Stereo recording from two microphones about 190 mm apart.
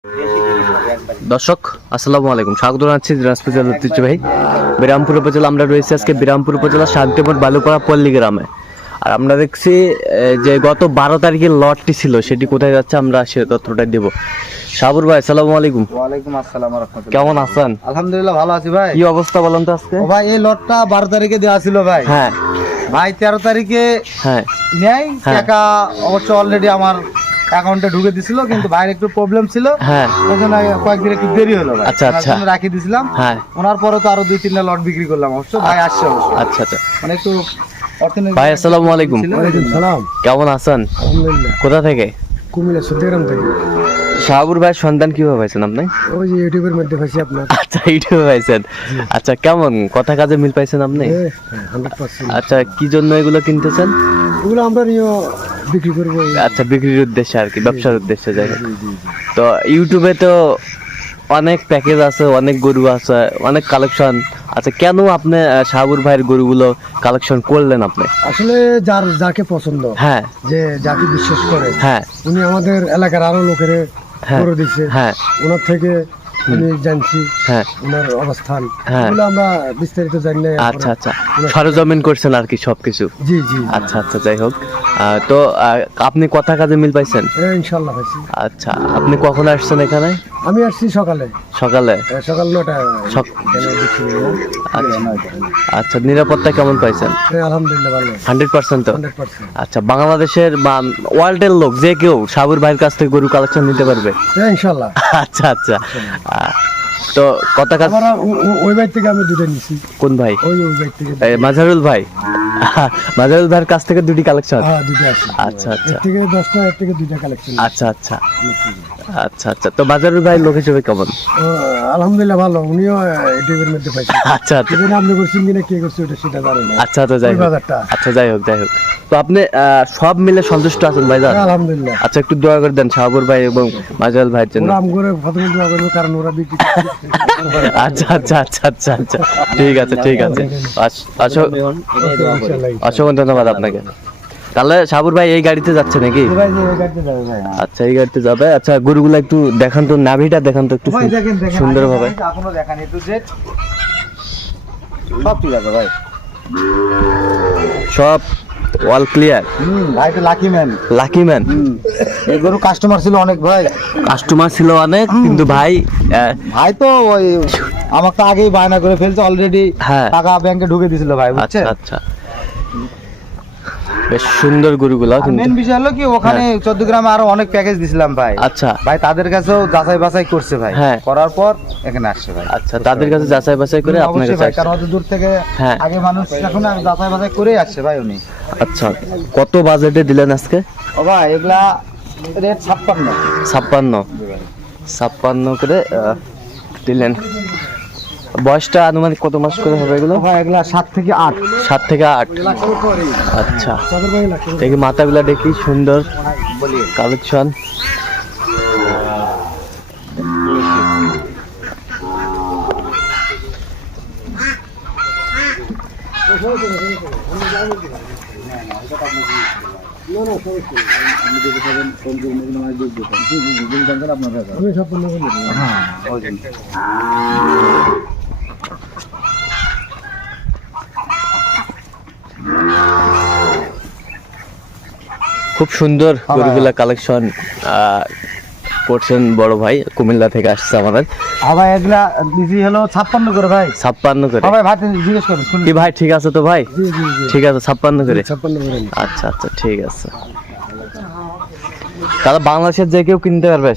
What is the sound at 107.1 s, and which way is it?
Speech, centre (ahead or behind).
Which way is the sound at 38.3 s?
Centre (ahead or behind).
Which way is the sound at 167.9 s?
30° left (ahead or behind).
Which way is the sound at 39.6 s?
10° right (ahead or behind).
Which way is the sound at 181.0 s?
10° right (ahead or behind).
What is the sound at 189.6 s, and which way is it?
Speech, 20° left (ahead or behind).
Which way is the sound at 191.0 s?
40° right (ahead or behind).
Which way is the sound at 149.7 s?
10° right (ahead or behind).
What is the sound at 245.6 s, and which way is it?
Speech, 15° right (ahead or behind).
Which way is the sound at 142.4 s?
5° right (ahead or behind).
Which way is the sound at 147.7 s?
15° right (ahead or behind).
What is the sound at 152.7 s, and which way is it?
A man's voice, 5° left (ahead or behind).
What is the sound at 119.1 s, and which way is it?
Speech, centre (ahead or behind).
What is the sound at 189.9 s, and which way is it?
Speech, centre (ahead or behind).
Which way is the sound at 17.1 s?
Centre (ahead or behind).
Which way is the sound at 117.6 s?
5° left (ahead or behind).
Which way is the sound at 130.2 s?
5° left (ahead or behind).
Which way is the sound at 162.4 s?
20° left (ahead or behind).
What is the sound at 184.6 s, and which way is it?
Speech, 20° left (ahead or behind).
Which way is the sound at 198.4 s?
5° left (ahead or behind).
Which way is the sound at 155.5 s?
30° left (ahead or behind).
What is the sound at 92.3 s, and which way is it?
Speech, centre (ahead or behind).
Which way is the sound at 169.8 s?
5° left (ahead or behind).